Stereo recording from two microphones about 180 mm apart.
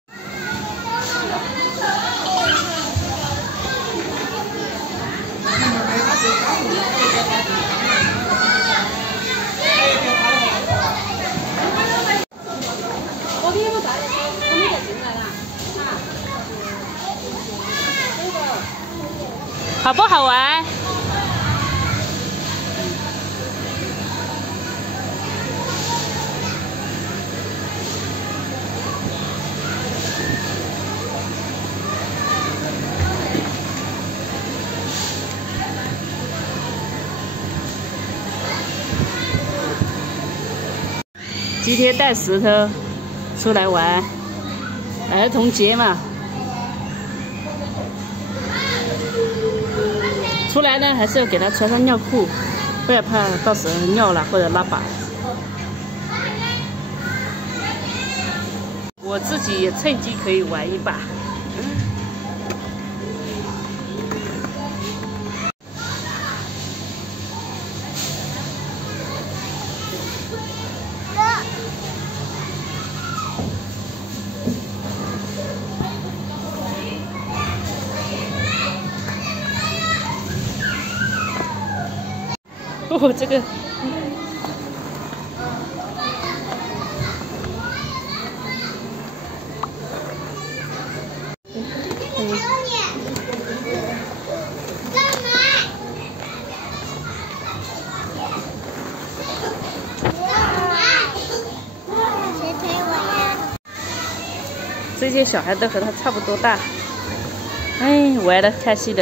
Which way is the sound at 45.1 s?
25° right (ahead or behind).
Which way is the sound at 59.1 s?
5° right (ahead or behind).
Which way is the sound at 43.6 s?
15° right (ahead or behind).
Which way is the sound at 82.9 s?
Centre (ahead or behind).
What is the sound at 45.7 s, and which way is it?
Speech, 15° right (ahead or behind).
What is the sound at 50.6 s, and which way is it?
Speech, 25° right (ahead or behind).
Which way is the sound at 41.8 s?
15° right (ahead or behind).